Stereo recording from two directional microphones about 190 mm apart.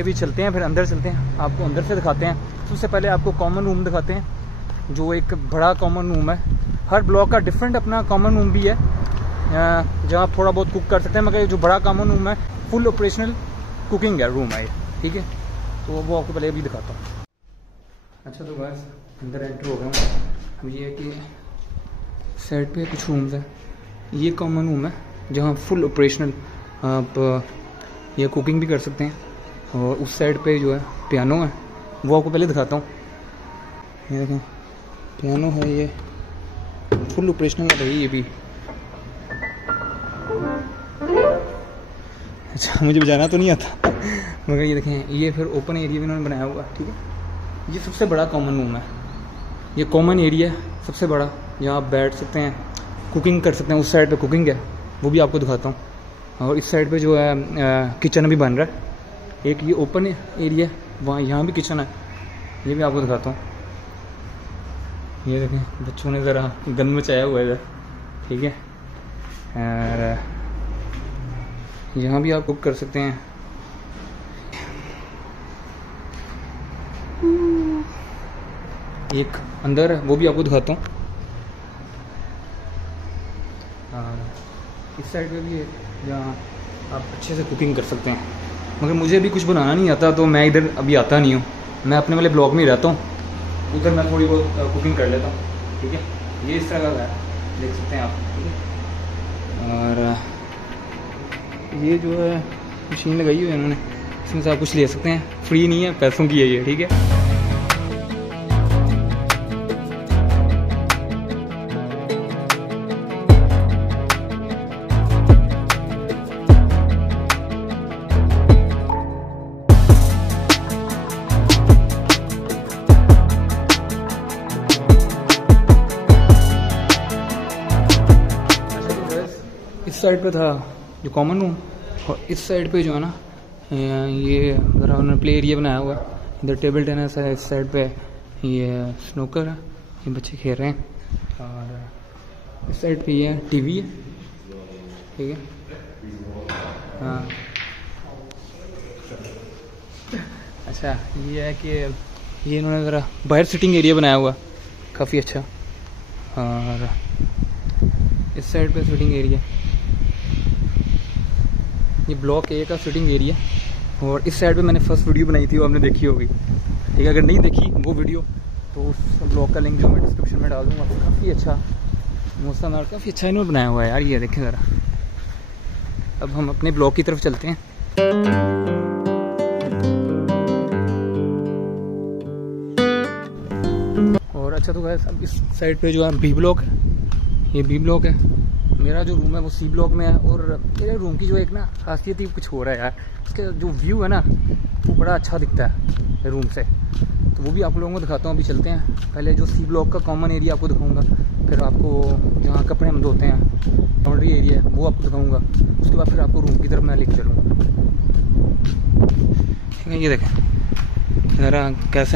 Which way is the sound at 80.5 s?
40° left (ahead or behind).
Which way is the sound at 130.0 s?
15° left (ahead or behind).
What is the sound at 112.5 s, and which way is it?
Music, centre (ahead or behind).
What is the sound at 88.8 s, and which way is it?
A man's voice, centre (ahead or behind).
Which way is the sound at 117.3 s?
Centre (ahead or behind).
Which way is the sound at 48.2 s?
25° left (ahead or behind).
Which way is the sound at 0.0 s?
10° left (ahead or behind).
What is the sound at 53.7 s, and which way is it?
Speech, 20° left (ahead or behind).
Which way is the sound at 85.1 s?
15° left (ahead or behind).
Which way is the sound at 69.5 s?
15° left (ahead or behind).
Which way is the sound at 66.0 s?
30° left (ahead or behind).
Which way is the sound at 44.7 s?
25° left (ahead or behind).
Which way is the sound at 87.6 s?
45° left (ahead or behind).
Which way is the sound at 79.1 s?
20° left (ahead or behind).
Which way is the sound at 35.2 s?
45° left (ahead or behind).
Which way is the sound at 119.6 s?
Centre (ahead or behind).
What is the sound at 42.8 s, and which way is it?
Speech, 30° left (ahead or behind).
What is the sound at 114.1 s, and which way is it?
Music, centre (ahead or behind).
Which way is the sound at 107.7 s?
Centre (ahead or behind).